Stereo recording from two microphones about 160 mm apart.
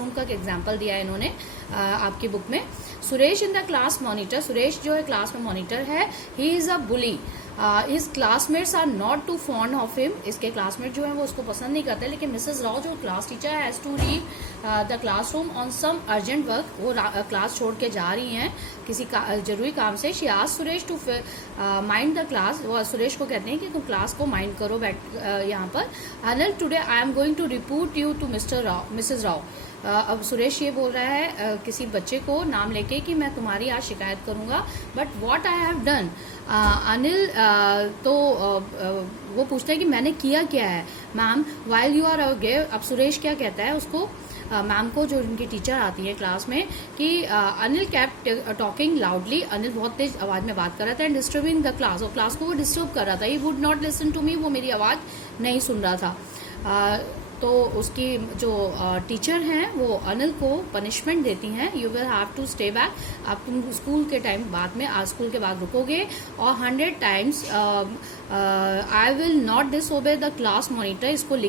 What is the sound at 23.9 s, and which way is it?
A woman's voice, 65° right (ahead or behind).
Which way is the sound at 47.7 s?
60° right (ahead or behind).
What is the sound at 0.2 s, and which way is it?
A woman's voice, 60° right (ahead or behind).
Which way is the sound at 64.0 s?
60° right (ahead or behind).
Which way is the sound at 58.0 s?
60° right (ahead or behind).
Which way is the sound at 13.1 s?
70° right (ahead or behind).